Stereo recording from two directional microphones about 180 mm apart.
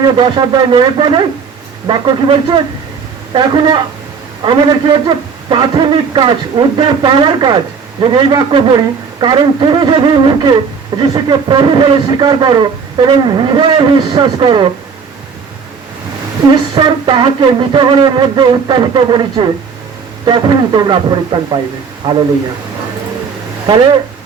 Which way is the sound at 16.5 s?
25° right (ahead or behind).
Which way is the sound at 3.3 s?
25° right (ahead or behind).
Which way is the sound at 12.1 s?
25° right (ahead or behind).